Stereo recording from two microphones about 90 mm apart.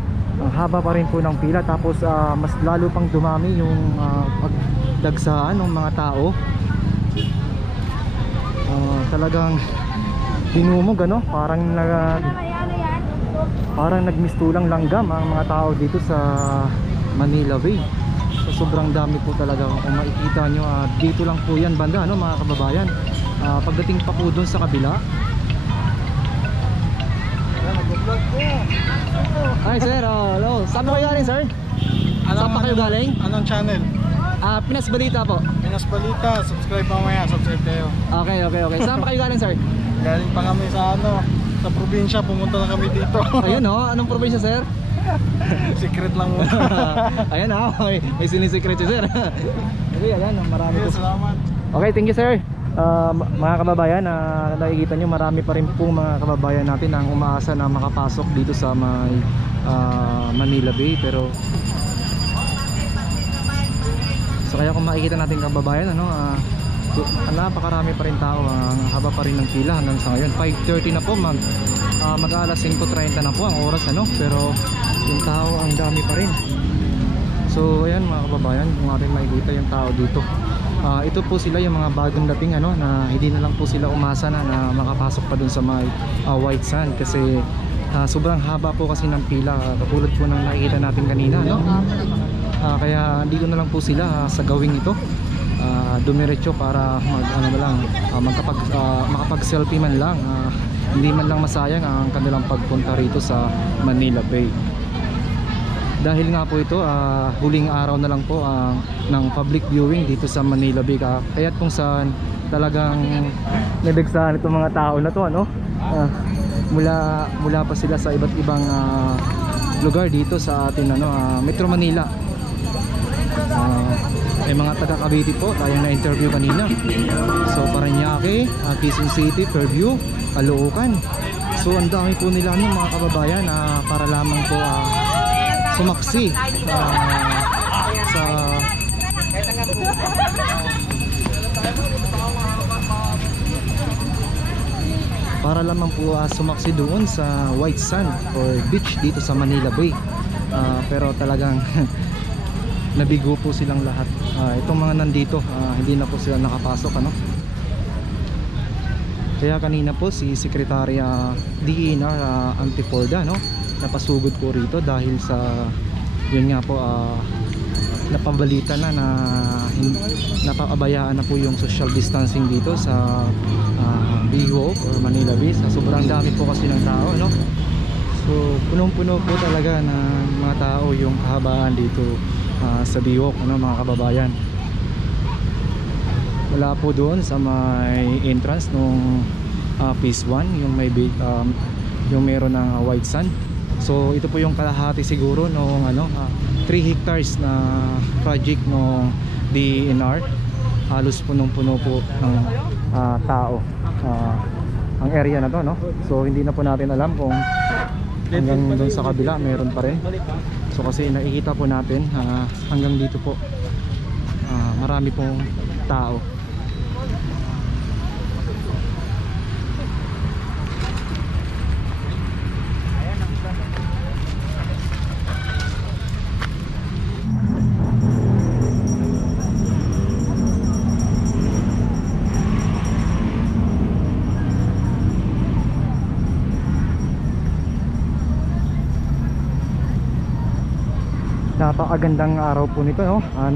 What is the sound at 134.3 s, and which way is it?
Speech, 10° left (ahead or behind).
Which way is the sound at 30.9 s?
55° right (ahead or behind).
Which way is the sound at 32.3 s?
15° left (ahead or behind).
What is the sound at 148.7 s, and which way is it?
Speech, 20° left (ahead or behind).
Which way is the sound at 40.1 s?
5° left (ahead or behind).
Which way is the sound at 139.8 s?
25° left (ahead or behind).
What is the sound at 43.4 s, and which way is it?
Speech, 20° left (ahead or behind).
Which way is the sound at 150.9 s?
60° left (ahead or behind).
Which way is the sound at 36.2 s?
10° left (ahead or behind).